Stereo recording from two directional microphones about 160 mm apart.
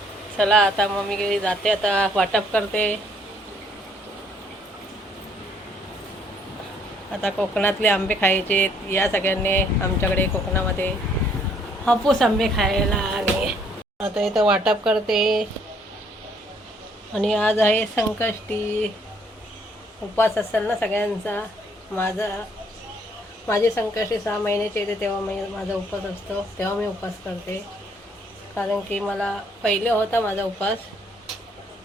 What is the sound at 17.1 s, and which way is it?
A woman's voice, 5° left (ahead or behind).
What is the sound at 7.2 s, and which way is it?
Speech, 5° left (ahead or behind).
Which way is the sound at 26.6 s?
15° left (ahead or behind).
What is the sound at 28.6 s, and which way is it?
A woman's voice, 10° left (ahead or behind).